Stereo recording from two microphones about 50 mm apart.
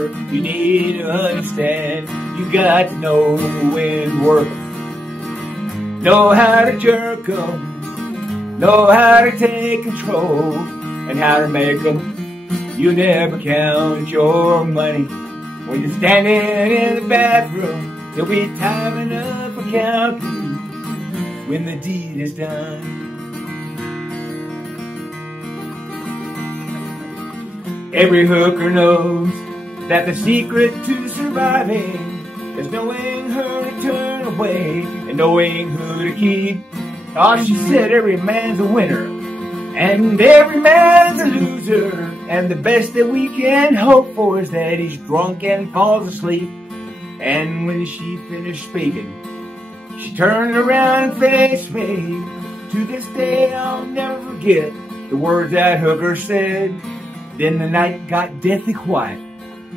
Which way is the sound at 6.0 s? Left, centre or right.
Right.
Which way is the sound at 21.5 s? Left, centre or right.
Right.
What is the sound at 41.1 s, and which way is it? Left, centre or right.
Music, right.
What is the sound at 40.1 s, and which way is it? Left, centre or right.
Speech, right.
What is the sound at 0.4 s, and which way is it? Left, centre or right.
Music, right.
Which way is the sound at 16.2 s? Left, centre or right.
Right.